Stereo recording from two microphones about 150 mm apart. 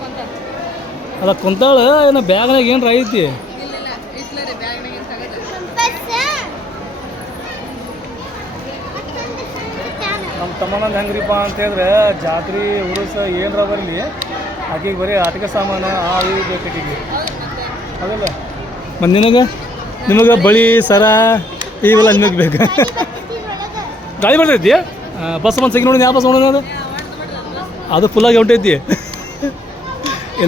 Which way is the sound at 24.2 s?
10° left (ahead or behind).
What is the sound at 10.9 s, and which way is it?
Speech, 15° right (ahead or behind).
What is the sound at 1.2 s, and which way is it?
Speech, 30° left (ahead or behind).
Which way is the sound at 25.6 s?
15° left (ahead or behind).